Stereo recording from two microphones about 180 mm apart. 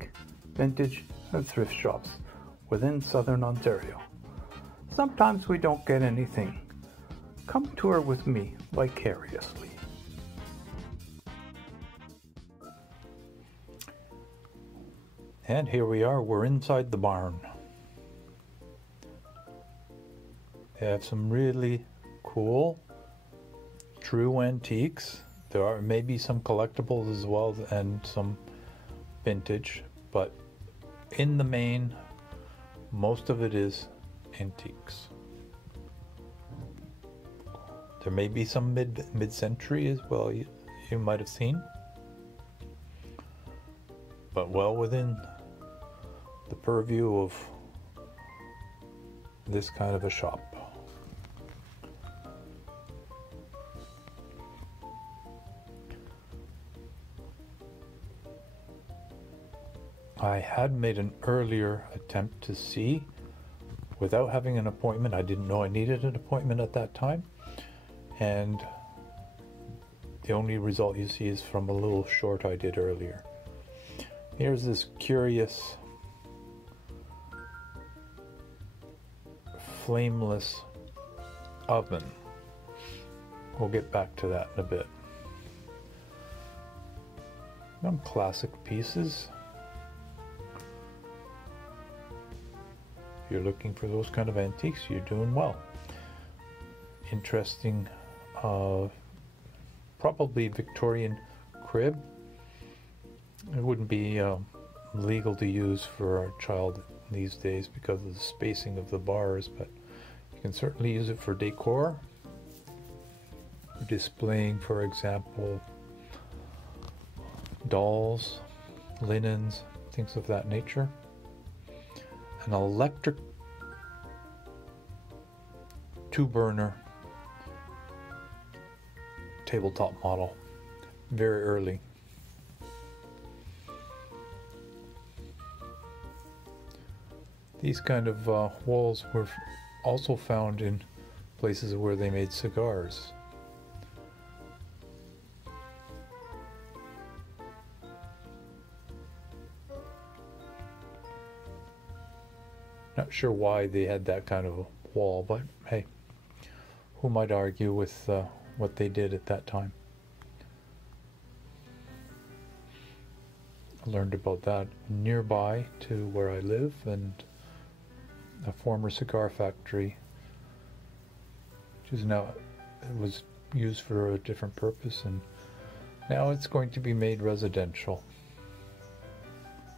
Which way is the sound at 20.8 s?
5° left (ahead or behind).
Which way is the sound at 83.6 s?
5° left (ahead or behind).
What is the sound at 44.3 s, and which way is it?
Speech, 5° left (ahead or behind).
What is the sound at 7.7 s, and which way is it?
Speech, 10° right (ahead or behind).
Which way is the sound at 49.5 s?
15° left (ahead or behind).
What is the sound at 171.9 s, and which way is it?
Speech, 5° left (ahead or behind).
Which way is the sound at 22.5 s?
Centre (ahead or behind).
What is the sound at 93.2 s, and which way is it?
Speech, 5° left (ahead or behind).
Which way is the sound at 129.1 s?
Centre (ahead or behind).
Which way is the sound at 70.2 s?
10° left (ahead or behind).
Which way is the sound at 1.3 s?
10° right (ahead or behind).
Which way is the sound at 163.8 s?
Centre (ahead or behind).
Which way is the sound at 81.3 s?
5° left (ahead or behind).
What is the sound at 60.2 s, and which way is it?
Speech, 10° left (ahead or behind).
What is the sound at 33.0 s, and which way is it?
Speech, 5° left (ahead or behind).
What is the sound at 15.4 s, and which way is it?
Speech, 5° left (ahead or behind).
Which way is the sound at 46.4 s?
10° left (ahead or behind).